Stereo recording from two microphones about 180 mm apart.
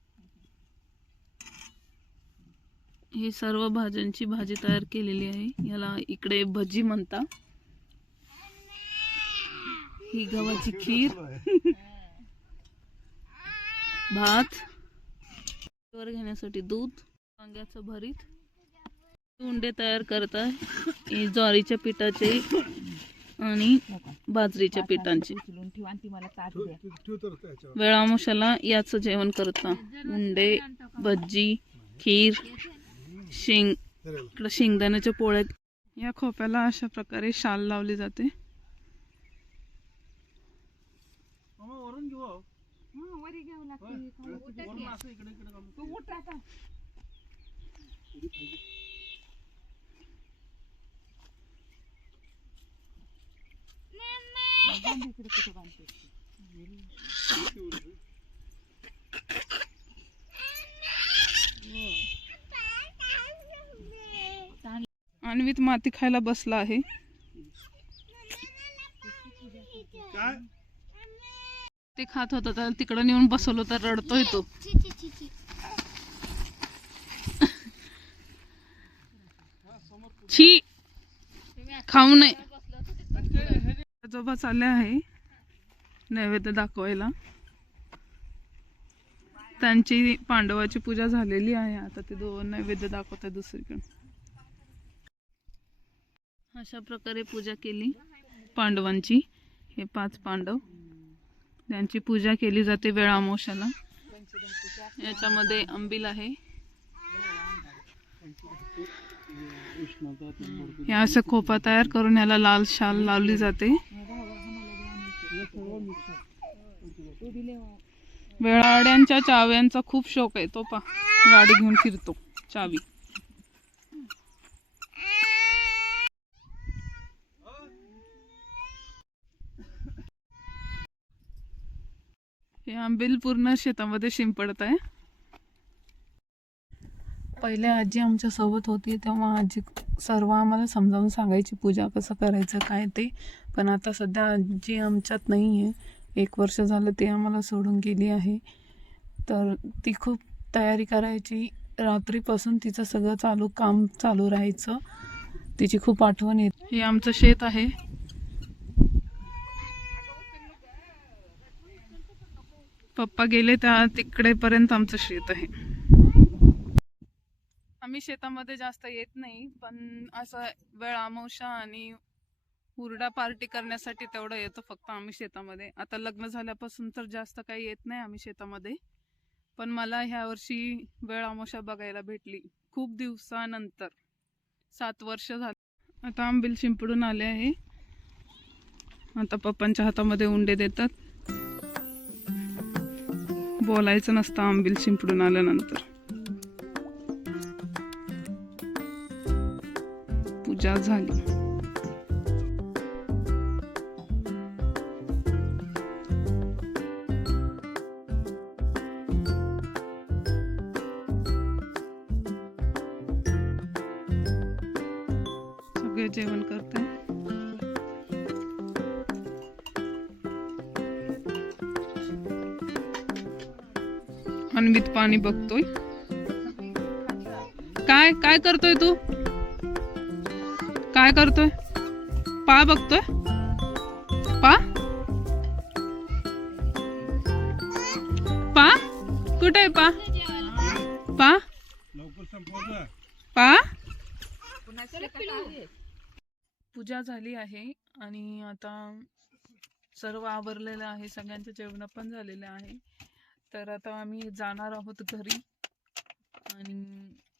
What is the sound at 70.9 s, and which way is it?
Goat, 40° right (ahead or behind).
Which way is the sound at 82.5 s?
50° left (ahead or behind).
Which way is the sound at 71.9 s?
Centre (ahead or behind).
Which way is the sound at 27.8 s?
Centre (ahead or behind).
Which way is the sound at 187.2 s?
5° right (ahead or behind).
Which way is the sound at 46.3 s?
Centre (ahead or behind).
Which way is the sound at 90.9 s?
15° right (ahead or behind).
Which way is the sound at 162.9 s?
5° right (ahead or behind).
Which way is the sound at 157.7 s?
35° left (ahead or behind).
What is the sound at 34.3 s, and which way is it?
Speech, centre (ahead or behind).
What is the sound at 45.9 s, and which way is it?
Speech, 20° right (ahead or behind).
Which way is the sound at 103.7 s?
40° left (ahead or behind).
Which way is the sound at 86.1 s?
10° right (ahead or behind).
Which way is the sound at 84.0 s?
5° right (ahead or behind).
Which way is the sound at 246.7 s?
5° right (ahead or behind).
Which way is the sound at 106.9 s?
50° left (ahead or behind).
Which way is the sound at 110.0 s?
35° left (ahead or behind).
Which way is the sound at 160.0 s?
35° left (ahead or behind).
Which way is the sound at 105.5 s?
Centre (ahead or behind).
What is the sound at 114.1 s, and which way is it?
Goat, 40° left (ahead or behind).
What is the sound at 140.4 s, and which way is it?
A woman's voice, 35° right (ahead or behind).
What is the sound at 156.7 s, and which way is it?
A woman's voice, 5° left (ahead or behind).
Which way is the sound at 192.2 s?
Centre (ahead or behind).